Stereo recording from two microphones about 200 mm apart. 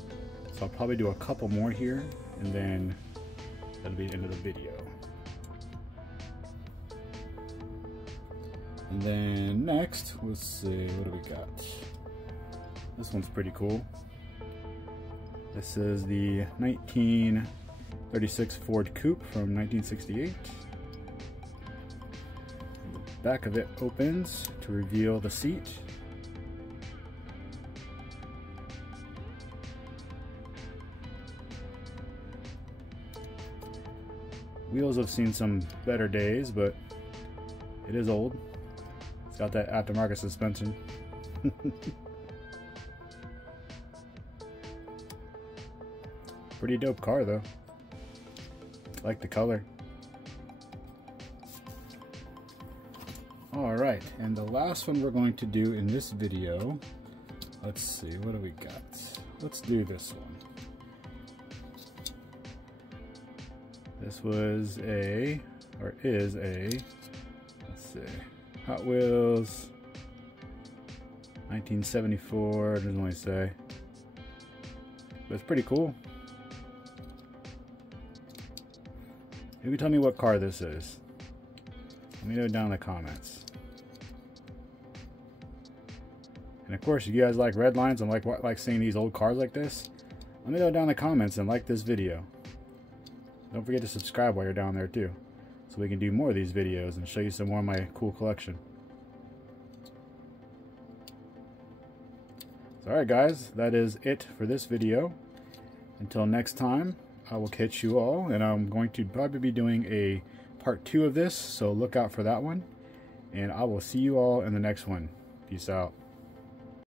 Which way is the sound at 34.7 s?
5° left (ahead or behind).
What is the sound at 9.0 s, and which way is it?
Music, 25° right (ahead or behind).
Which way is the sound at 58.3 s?
20° right (ahead or behind).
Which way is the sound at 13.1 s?
Centre (ahead or behind).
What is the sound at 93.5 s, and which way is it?
Speech, 5° left (ahead or behind).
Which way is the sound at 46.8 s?
Centre (ahead or behind).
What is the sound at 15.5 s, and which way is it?
Music, 10° left (ahead or behind).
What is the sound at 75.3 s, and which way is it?
Speech, 5° left (ahead or behind).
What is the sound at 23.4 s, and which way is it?
Speech, 10° left (ahead or behind).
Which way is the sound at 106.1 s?
10° left (ahead or behind).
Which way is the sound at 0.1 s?
Centre (ahead or behind).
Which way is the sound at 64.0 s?
Centre (ahead or behind).